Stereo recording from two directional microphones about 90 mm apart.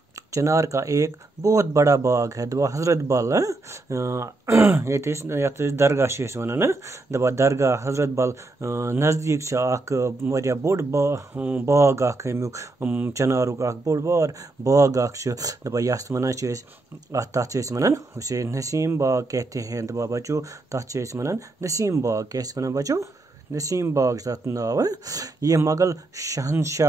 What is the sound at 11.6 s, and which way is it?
Speech, 35° right (ahead or behind).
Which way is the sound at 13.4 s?
35° right (ahead or behind).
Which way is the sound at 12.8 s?
20° right (ahead or behind).